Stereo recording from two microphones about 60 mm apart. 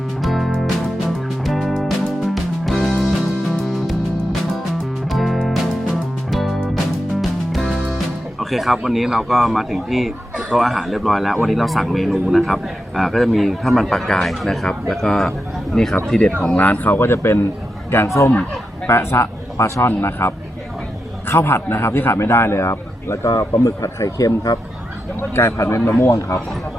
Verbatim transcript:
โอเคครับวันนี้เราก็มาถึงที่โต๊ะอาหารเรียบร้อยแล้ววันนี้เราสั่งเมนูนะครับอ่าก็จะมีทอดมันปลากายนะครับแล้วก็นี่ครับที่เด็ดของร้านเขาก็จะเป็นแกงส้มแปะซะปลาช่อนนะครับข้าวผัดนะครับที่ขาดไม่ได้เลยครับแล้วก็ปลาหมึกผัดไข่เค็มครับไก่ผัดเม็ดมะม่วงครับ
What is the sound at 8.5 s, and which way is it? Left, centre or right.
Speech, centre.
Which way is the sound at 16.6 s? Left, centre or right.
Left.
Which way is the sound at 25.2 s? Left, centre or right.
Left.